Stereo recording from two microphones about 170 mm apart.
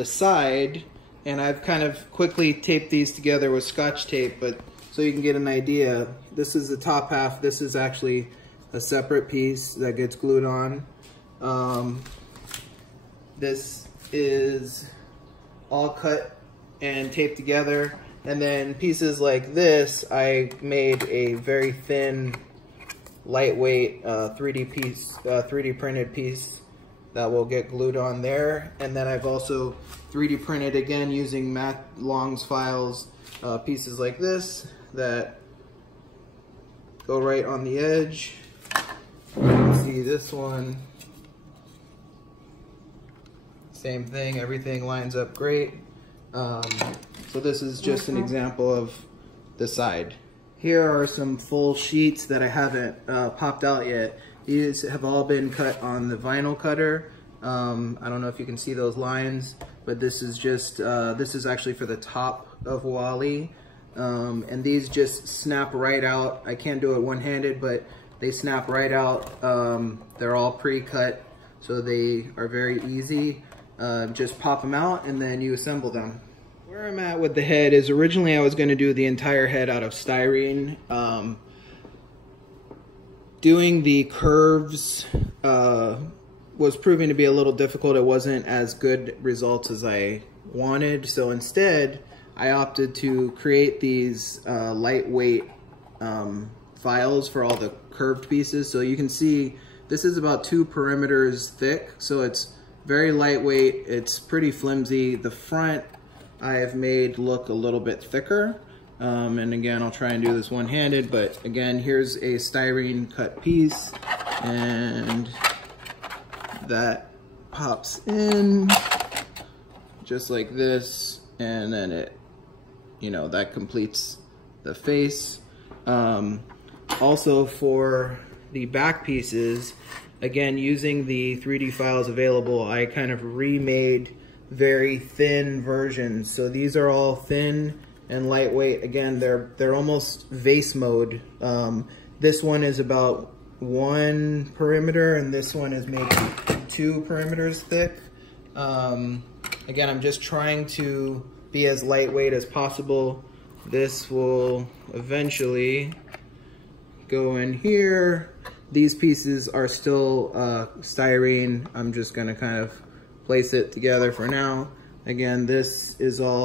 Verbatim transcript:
the side, and I've kind of quickly taped these together with Scotch tape, but so you can get an idea. This is the top half. This is actually a separate piece that gets glued on. Um, this is all cut and taped together, and then pieces like this, I made a very thin, lightweight uh, three D piece, uh, three D printed piece that will get glued on there. And then I've also three D printed, again using Matt Long's files, uh, pieces like this that go right on the edge. You can see this one, same thing, everything lines up great. Um, so this is just an example of the side. Here are some full sheets that I haven't uh, popped out yet. These have all been cut on the vinyl cutter. Um, I don't know if you can see those lines, but this is just, uh, this is actually for the top of Wally. Um, and these just snap right out. I can't do it one-handed, but they snap right out. Um, they're all pre-cut, so they are very easy. Uh, just pop them out and then you assemble them. Where I'm at with the head is originally I was going to do the entire head out of styrene. Um, doing the curves uh, was proving to be a little difficult. It wasn't as good results as I wanted, so instead I opted to create these uh, lightweight um, files for all the curved pieces. So you can see this is about two perimeters thick, so it's very lightweight, it's pretty flimsy. The front I've made look a little bit thicker. Um, and again, I'll try and do this one-handed, but again, here's a styrene cut piece, and that pops in just like this, and then it, you know, that completes the face. Um, also for the back pieces, again, using the three D files available, I kind of remade very thin versions. So these are all thin and lightweight. Again, they're they're almost vase mode. Um, this one is about one perimeter, and this one is maybe two perimeters thick. Um, again, I'm just trying to be as lightweight as possible. This will eventually go in here. These pieces are still uh, styrene. I'm just gonna kind of place it together for now. Again, this is all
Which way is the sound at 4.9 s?
10° left (ahead or behind).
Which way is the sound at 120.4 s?
30° left (ahead or behind).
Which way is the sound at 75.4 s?
10° left (ahead or behind).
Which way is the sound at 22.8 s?
10° left (ahead or behind).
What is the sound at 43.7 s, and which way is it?
Speech, centre (ahead or behind).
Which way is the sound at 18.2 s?
5° left (ahead or behind).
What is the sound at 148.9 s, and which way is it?
Speech, 30° left (ahead or behind).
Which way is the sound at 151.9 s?
15° left (ahead or behind).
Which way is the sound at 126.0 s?
40° left (ahead or behind).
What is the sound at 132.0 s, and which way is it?
Speech, 5° left (ahead or behind).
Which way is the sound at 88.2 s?
25° left (ahead or behind).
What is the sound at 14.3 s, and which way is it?
Speech, 10° right (ahead or behind).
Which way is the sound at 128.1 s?
5° left (ahead or behind).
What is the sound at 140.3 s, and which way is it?
Speech, 20° left (ahead or behind).